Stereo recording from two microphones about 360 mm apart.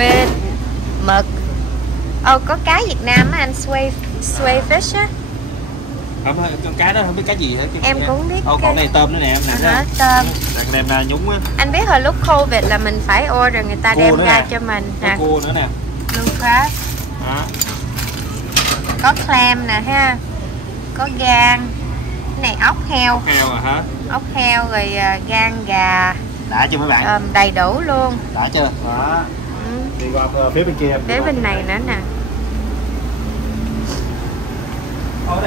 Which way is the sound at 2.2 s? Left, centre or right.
Centre.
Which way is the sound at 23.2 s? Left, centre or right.
Centre.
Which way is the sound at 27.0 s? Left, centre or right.
Centre.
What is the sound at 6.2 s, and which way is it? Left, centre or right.
Speech, centre.